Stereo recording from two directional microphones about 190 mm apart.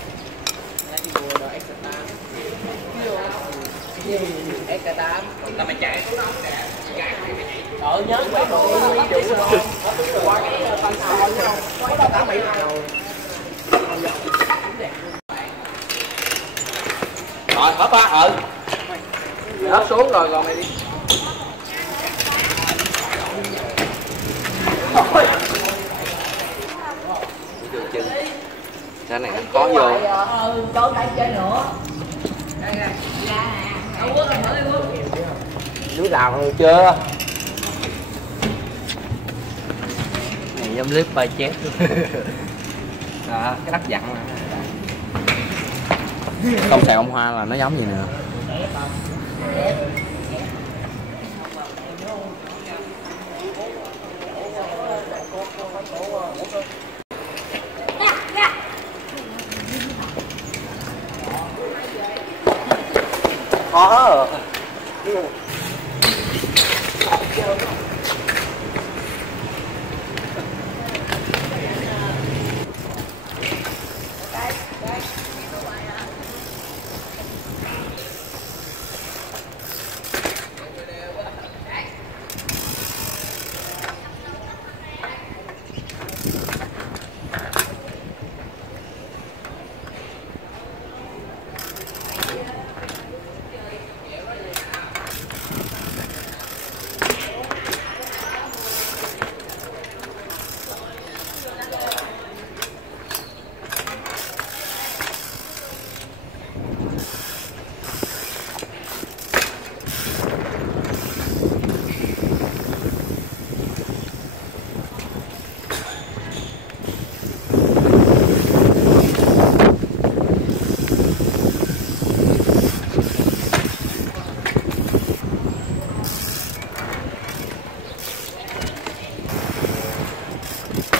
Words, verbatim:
Tao mày chạy ờ nhớ mấy đồ đủ rồi qua cái phân xào chứ không có đâu tao bị rồi hớp á ừ hớp xuống rồi rồi mày đi đường chân cái này nó có vô ừ cho tay chơi nữa đây nè dưới làm rồi chưa này giống clip bài chét à, cái đất dặn không xài bông hoa là nó giống gì nè khó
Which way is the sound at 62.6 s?
20° left (ahead or behind).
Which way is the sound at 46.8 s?
25° left (ahead or behind).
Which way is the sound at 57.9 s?
25° left (ahead or behind).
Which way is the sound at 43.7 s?
10° left (ahead or behind).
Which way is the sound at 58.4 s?
10° left (ahead or behind).